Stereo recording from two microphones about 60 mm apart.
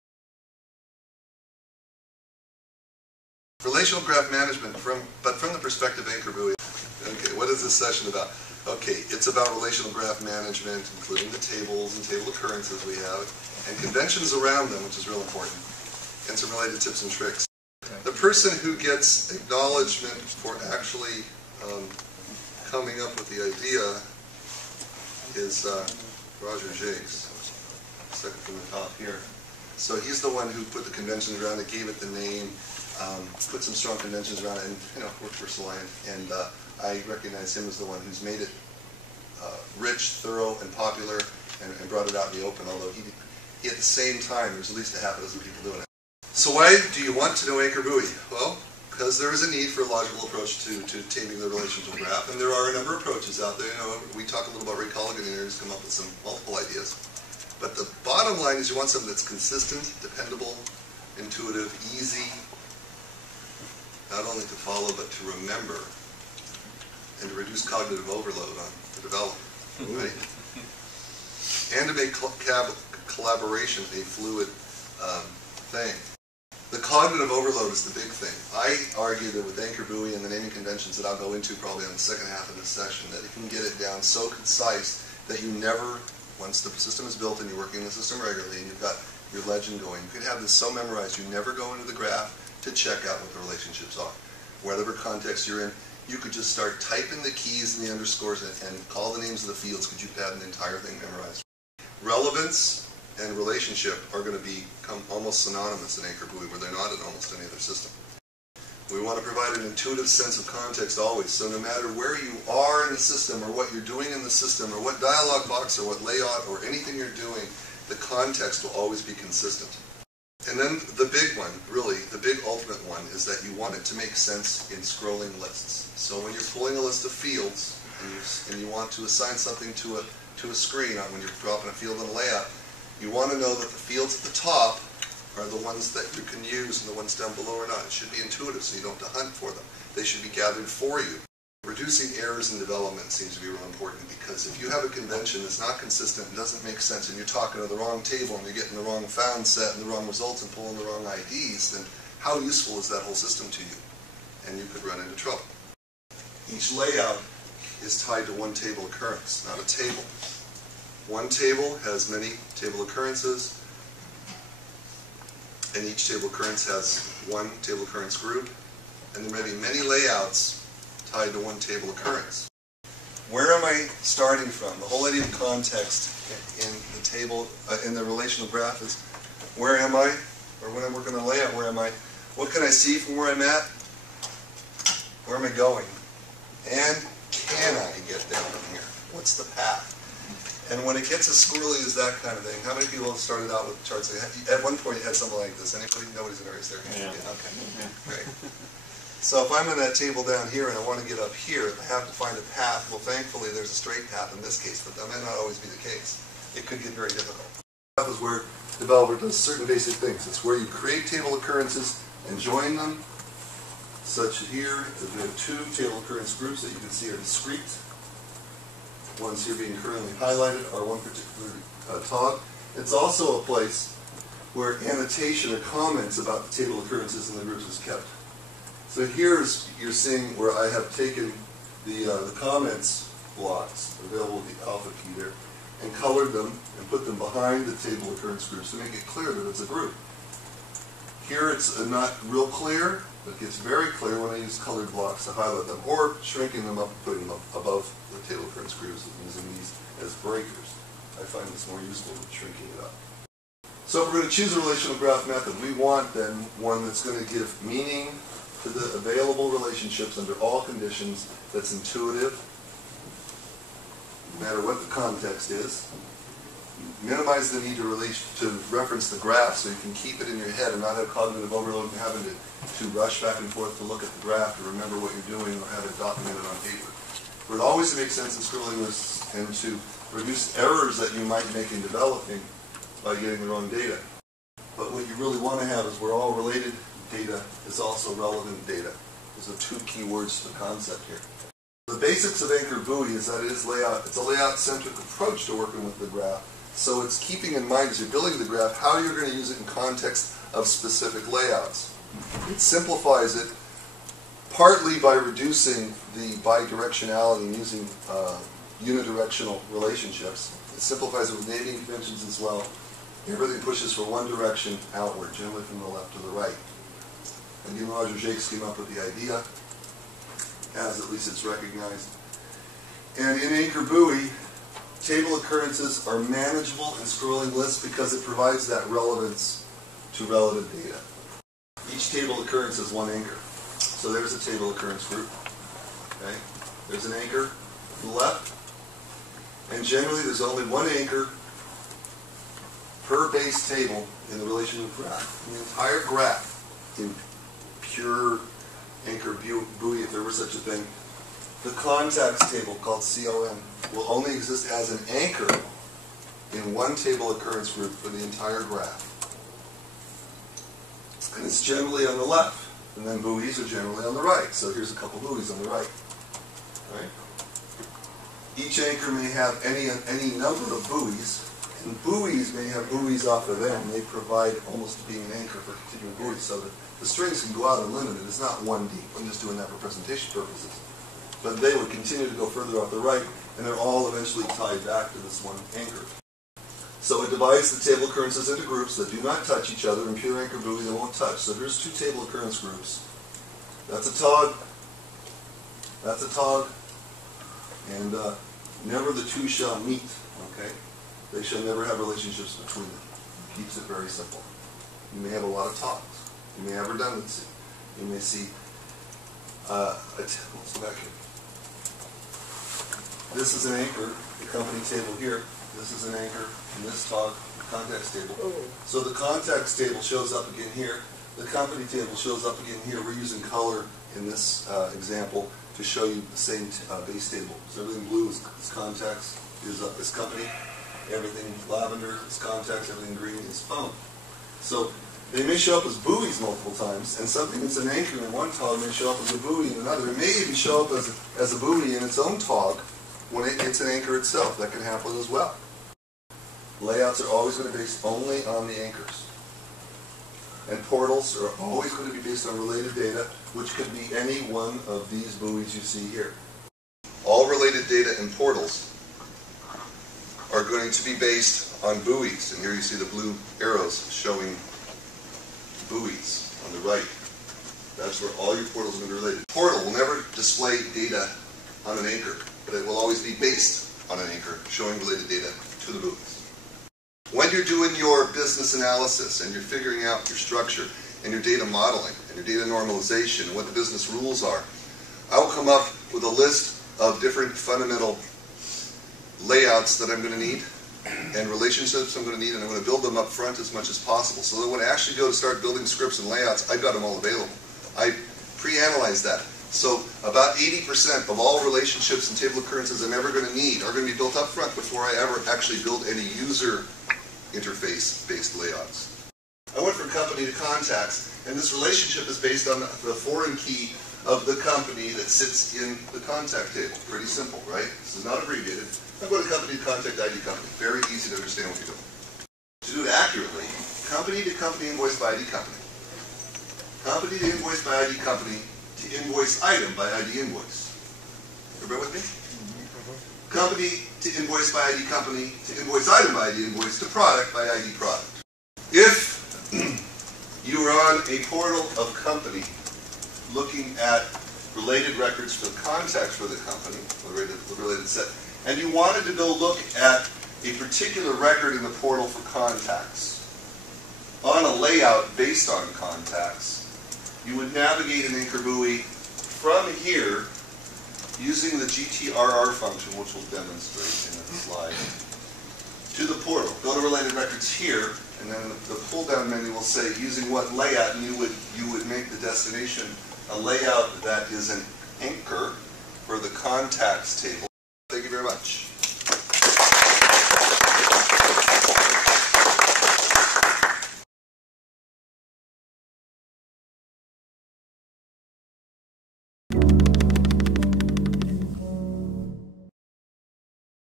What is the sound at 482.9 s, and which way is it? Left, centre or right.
A man's voice, centre.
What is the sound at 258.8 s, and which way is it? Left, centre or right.
A man's voice, centre.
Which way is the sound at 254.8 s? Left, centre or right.
Centre.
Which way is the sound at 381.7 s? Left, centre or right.
Centre.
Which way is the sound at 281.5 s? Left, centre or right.
Centre.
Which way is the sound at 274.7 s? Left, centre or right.
Right.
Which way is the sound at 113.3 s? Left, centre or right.
Centre.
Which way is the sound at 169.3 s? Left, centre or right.
Centre.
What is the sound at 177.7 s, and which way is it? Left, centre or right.
Speech, centre.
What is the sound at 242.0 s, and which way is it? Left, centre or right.
Speech, centre.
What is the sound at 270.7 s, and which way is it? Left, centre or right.
Speech, centre.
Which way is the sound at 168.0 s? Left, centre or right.
Centre.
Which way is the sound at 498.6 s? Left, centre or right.
Centre.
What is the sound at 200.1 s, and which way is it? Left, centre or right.
Speech, left.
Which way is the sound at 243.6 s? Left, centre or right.
Centre.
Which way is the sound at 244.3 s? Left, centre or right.
Right.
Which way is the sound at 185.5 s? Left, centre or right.
Centre.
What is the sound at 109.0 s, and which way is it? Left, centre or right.
Speech, centre.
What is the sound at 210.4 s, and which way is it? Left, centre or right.
Speech, centre.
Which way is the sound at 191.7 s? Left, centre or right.
Centre.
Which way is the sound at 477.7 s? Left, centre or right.
Centre.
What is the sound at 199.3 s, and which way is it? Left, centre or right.
Speech, centre.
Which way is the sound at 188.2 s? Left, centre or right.
Centre.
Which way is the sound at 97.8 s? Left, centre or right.
Centre.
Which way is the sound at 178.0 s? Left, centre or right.
Centre.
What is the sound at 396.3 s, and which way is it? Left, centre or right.
Speech, centre.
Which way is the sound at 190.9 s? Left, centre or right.
Centre.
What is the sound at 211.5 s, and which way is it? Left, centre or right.
Speech, right.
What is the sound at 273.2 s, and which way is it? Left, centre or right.
Speech, right.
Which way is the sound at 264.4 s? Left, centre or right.
Right.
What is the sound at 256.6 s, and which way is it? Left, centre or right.
Speech, centre.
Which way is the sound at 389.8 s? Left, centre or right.
Centre.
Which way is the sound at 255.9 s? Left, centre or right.
Right.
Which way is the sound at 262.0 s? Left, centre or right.
Right.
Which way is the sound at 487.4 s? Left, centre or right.
Centre.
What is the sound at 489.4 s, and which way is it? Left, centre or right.
A man's voice, centre.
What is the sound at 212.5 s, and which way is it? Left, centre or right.
Speech, right.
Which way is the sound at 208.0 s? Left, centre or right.
Centre.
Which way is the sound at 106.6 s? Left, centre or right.
Centre.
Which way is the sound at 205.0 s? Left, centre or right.
Centre.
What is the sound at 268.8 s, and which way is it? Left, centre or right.
Speech, centre.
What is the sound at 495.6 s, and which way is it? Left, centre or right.
Speech, left.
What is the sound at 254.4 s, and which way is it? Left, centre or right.
A man's voice, right.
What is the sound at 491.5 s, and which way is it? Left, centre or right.
A man's voice, centre.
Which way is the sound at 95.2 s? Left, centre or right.
Centre.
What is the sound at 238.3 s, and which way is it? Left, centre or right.
Speech, centre.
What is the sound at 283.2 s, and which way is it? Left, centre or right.
Speech, centre.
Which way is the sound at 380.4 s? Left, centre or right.
Right.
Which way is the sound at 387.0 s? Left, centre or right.
Centre.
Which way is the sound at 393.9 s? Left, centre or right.
Centre.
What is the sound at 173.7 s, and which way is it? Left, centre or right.
Speech, centre.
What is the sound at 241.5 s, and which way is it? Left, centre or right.
Speech, right.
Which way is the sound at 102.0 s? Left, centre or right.
Centre.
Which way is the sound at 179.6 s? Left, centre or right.
Centre.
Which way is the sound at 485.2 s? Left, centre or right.
Centre.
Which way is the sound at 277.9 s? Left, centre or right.
Centre.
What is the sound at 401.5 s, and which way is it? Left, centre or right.
Speech, centre.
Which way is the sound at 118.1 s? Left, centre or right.
Centre.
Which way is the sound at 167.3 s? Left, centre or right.
Centre.